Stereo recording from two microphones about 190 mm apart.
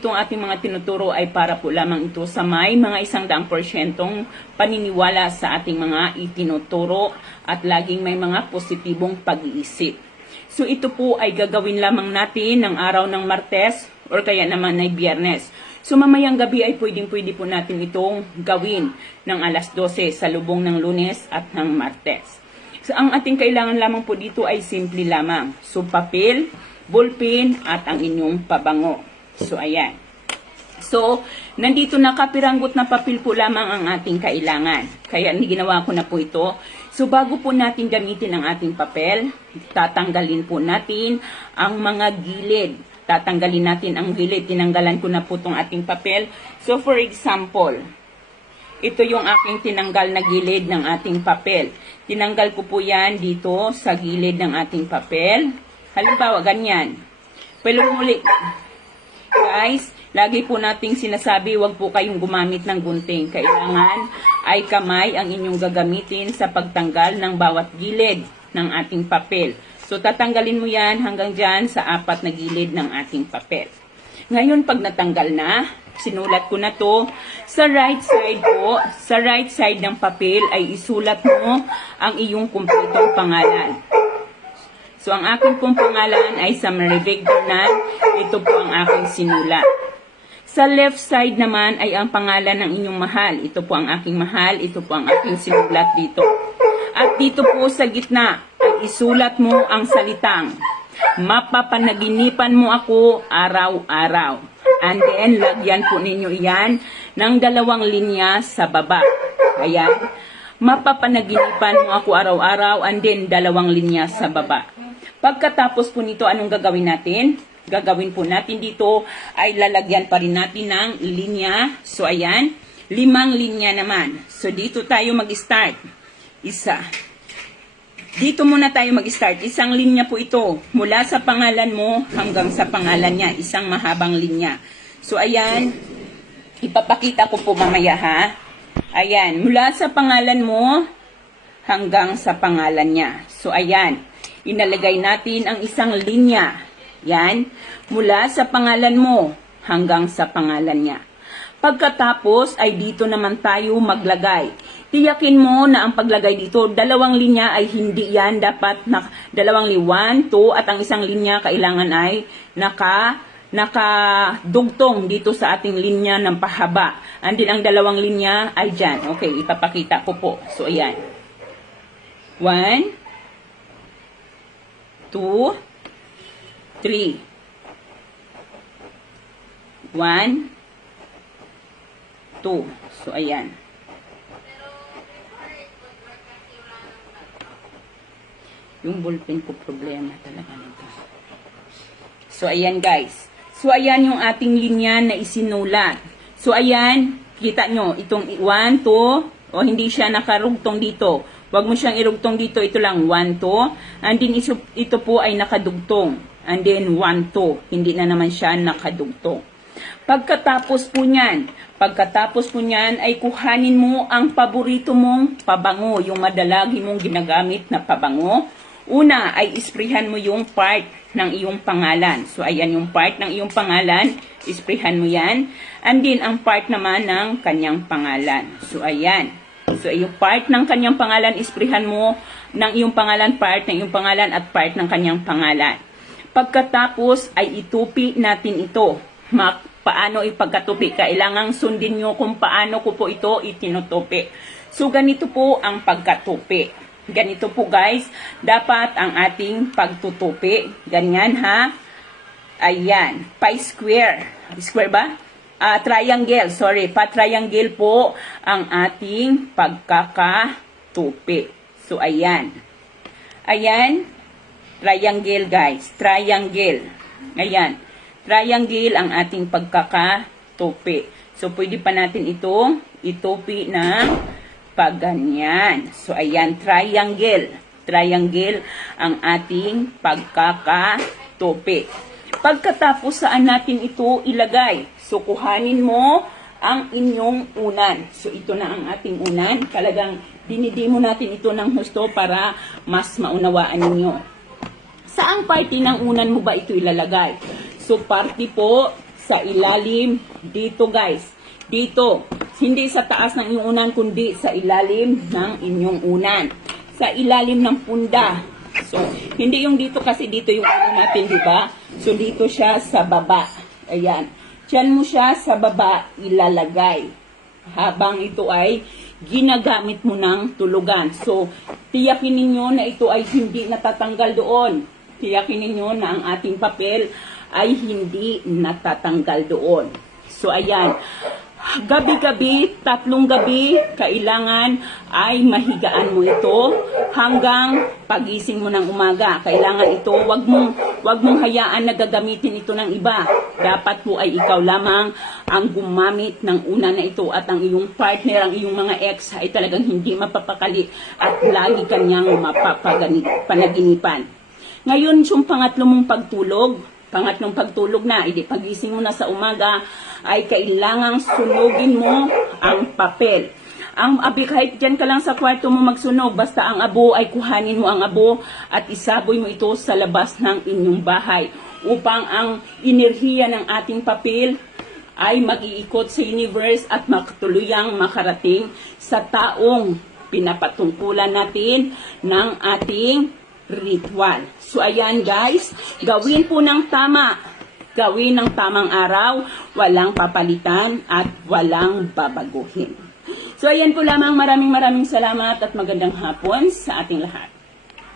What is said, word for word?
Itong ating mga tinuturo ay para po lamang ito sa may mga isang daang porsyentong paniniwala sa ating mga itinuturo at laging may mga positibong pag-iisip. So ito po ay gagawin lamang natin ng araw ng Martes or kaya naman ay Biyernes. So mamayang gabi ay pwedeng-pwede po natin itong gawin ng alas dose sa lubong ng Lunes at ng Martes. So ang ating kailangan lamang po dito ay simple lamang. So papel, ballpen at ang inyong pabango. So, ayan. So, nandito na kapiranggot na papel po lamang ang ating kailangan. Kaya, ginawa ko na po ito. So, bago po natin gamitin ang ating papel, tatanggalin po natin ang mga gilid. Tatanggalin natin ang gilid. Tinanggalan ko na po itong ating papel. So, for example, ito yung aking tinanggal na gilid ng ating papel. Tinanggal ko po yan dito sa gilid ng ating papel. Halimbawa, ganyan. Pero muli, guys, lagi po nating sinasabi, wag po kayong gumamit ng gunting. Kailangan ay kamay ang inyong gagamitin sa pagtanggal ng bawat gilid ng ating papel. So, tatanggalin mo yan hanggang dyan sa apat na gilid ng ating papel. Ngayon, pag natanggal na, sinulat ko na to, sa right side po, sa right side ng papel ay isulat mo ang iyong kumpletong pangalan. So, ang aking pong pangalan ay Summery Victornan. Ito po ang aking sinulat. Sa left side naman ay ang pangalan ng inyong mahal. Ito po ang aking mahal. Ito po ang aking sinulat dito. At dito po sa gitna ay isulat mo ang salitang, mapapanaginipan mo ako araw-araw. And then, lagyan po ninyo iyan ng dalawang linya sa baba. Ayan. Mapapanaginipan mo ako araw-araw and then dalawang linya sa baba. Pagkatapos po nito, anong gagawin natin? Gagawin po natin dito ay lalagyan pa rin natin ng linya. So, ayan, limang linya naman. So, dito tayo mag-start. Isa. Dito muna tayo mag-start. Isang linya po ito. Mula sa pangalan mo hanggang sa pangalan niya. Isang mahabang linya. So, ayan, ipapakita ko po mamaya ha. Ayan, mula sa pangalan mo hanggang sa pangalan niya. So, ayan. Inalagay natin ang isang linya. Yan. Mula sa pangalan mo hanggang sa pangalan niya. Pagkatapos ay dito naman tayo maglagay. Tiyakin mo na ang paglagay dito, dalawang linya ay hindi yan. Dapat na, dalawang liwan, two, at ang isang linya kailangan ay naka, nakadugtong dito sa ating linya ng pahaba. And din ang dalawang linya ay dyan. Okay, ipapakita ko po. So, ayan. One. Two, three, one, two. So, ayan. Yung ballpen ko problema talaga nito. So, ayan guys. So, ayan yung ating linya na isinulat. So, ayan, kita nyo, itong one, two, o hindi siya nakarugtong dito. Huwag mo siyang irugtong dito. Ito lang, one, two. And then, ito, ito po ay nakadugtong. And then, one, two. Hindi na naman siya nakadugtong. Pagkatapos po niyan, pagkatapos po niyan ay kuhanin mo ang paborito mong pabango, yung madalagi mong ginagamit na pabango. Una ay isprehan mo yung part ng iyong pangalan. So ayan yung part ng iyong pangalan, isprehan mo yan. And then ang part naman ng kanyang pangalan. So ayan. So, yung part ng kanyang pangalan, isprehan mo ng iyong pangalan, part ng iyong pangalan, at part ng kanyang pangalan. Pagkatapos, ay itupi natin ito. Ma paano ipagkatupi? Kailangang sundin nyo kung paano ko po ito itinutupi. So, ganito po ang pagkatupi. Ganito po guys, dapat ang ating pagtutupi. Ganyan ha. Ayan, pa-square. Square ba? Uh, triangle, sorry, pa-triangle po ang ating pagkakatupi. So, ayan. Ayan, triangle guys, triangle. Ayan, triangle ang ating pagkakatupi. So, pwede pa natin itong itupi ng pagganyan. So, ayan, triangle. Triangle ang ating pagkakatupi. Pagkatapos saan natin ito ilagay? So, kuhanin mo ang inyong unan. So, ito na ang ating unan. Talagang dinidimo natin ito ng husto para mas maunawaan ninyo. Saang parte ng unan mo ba ito ilalagay? So, parte po sa ilalim dito guys. Dito. Hindi sa taas ng inyong unan, kundi sa ilalim ng inyong unan. Sa ilalim ng punda. So, hindi yung dito kasi dito yung ulo natin, di ba? So, dito siya sa baba. Ayan. Diyan mo siya sa baba ilalagay. Habang ito ay ginagamit mo ng tulugan. So, tiyakin ninyo na ito ay hindi natatanggal doon. Tiyakin ninyo na ang ating papel ay hindi natatanggal doon. So, ayan. Gabi-gabi, tatlong gabi, kailangan ay mahigaan mo ito hanggang pagising mo ng umaga. Kailangan ito, wag mong, wag mong hayaan na gagamitin ito ng iba. Dapat po ay ikaw lamang ang gumamit ng una na ito at ang iyong partner, ang iyong mga ex ay talagang hindi mapapakali at lagi kanyang mapapanaginipan. Ngayon, yung pangatlo mong pagtulog, pangatlong pagtulog na, hindi pagising mo na sa umaga, ay kailangang sunugin mo ang papel. Ang abi, kahit dyan ka lang sa kwarto mo magsunog, basta ang abo ay kuhanin mo ang abo at isaboy mo ito sa labas ng inyong bahay upang ang enerhiya ng ating papel ay mag-iikot sa universe at makatuluyang makarating sa taong pinapatungkulan natin ng ating ritual. So, ayan guys, gawin po ng tama. Gawin ng tamang araw, walang papalitan at walang babaguhin. So, ayan po lamang. Maraming maraming salamat at magandang hapon sa ating lahat.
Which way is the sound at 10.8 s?
5° right (ahead or behind).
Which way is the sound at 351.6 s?
15° right (ahead or behind).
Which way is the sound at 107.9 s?
15° right (ahead or behind).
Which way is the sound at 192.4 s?
10° right (ahead or behind).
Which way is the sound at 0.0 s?
5° right (ahead or behind).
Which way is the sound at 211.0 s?
5° right (ahead or behind).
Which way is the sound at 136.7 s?
10° right (ahead or behind).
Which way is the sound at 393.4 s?
15° right (ahead or behind).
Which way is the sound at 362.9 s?
20° right (ahead or behind).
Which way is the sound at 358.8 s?
15° right (ahead or behind).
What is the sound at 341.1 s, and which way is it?
A woman's voice, 15° right (ahead or behind).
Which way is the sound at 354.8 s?
15° right (ahead or behind).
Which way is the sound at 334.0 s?
20° right (ahead or behind).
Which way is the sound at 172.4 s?
15° right (ahead or behind).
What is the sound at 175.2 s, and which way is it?
Speech, 5° right (ahead or behind).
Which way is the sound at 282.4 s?
5° right (ahead or behind).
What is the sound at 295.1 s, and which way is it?
A woman's voice, 15° right (ahead or behind).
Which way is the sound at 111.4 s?
5° right (ahead or behind).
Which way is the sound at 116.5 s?
Centre (ahead or behind).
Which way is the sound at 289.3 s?
25° right (ahead or behind).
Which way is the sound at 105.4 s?
10° right (ahead or behind).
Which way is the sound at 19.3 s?
5° right (ahead or behind).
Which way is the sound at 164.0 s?
15° right (ahead or behind).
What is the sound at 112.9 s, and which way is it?
Speech, 15° right (ahead or behind).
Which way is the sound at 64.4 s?
5° right (ahead or behind).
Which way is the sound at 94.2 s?
10° right (ahead or behind).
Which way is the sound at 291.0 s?
15° right (ahead or behind).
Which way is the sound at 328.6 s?
20° right (ahead or behind).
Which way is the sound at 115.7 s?
20° right (ahead or behind).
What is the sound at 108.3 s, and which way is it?
Speech, centre (ahead or behind).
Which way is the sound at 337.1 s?
15° right (ahead or behind).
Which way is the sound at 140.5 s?
Centre (ahead or behind).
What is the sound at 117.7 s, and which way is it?
A woman's voice, centre (ahead or behind).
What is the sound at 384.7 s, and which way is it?
A woman's voice, 15° right (ahead or behind).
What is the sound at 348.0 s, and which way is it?
A woman's voice, 15° right (ahead or behind).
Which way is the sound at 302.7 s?
30° right (ahead or behind).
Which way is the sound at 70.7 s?
5° right (ahead or behind).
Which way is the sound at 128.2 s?
10° right (ahead or behind).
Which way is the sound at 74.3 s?
10° right (ahead or behind).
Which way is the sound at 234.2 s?
Centre (ahead or behind).